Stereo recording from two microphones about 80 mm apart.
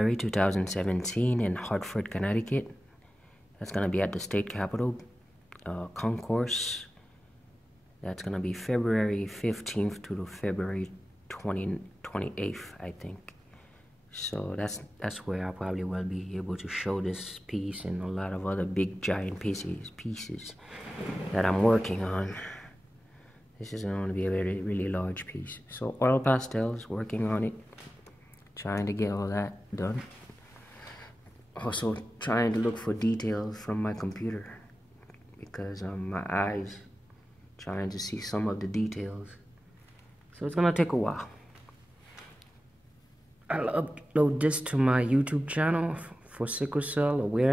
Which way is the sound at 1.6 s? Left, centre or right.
Centre.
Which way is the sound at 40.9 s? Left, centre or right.
Centre.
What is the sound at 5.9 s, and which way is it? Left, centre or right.
Speech, centre.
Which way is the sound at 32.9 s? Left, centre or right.
Centre.